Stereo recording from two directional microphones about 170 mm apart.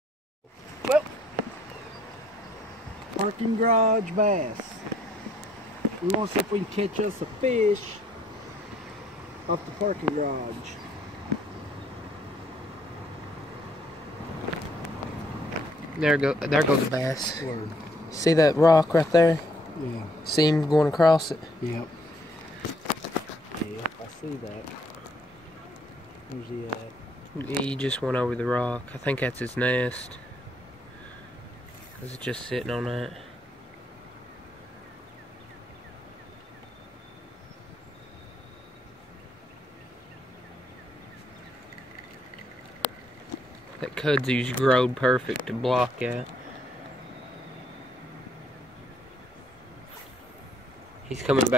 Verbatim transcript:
Well, parking garage bass. We want to see if we can catch us a fish off the parking garage. There go, there goes the bass. Word. See that rock right there? Yeah. See him going across it? Yep. Yep, I see that. Where's he at? He just went over the rock. I think that's his nest. Cause it's just sitting on that. That kudzu's growed perfect to block at. He's coming back.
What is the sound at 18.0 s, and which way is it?
Speech, 20° left (ahead or behind).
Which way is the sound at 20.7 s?
Centre (ahead or behind).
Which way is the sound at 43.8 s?
5° left (ahead or behind).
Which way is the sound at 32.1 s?
5° left (ahead or behind).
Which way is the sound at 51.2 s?
5° right (ahead or behind).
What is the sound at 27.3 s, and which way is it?
Speech, 5° left (ahead or behind).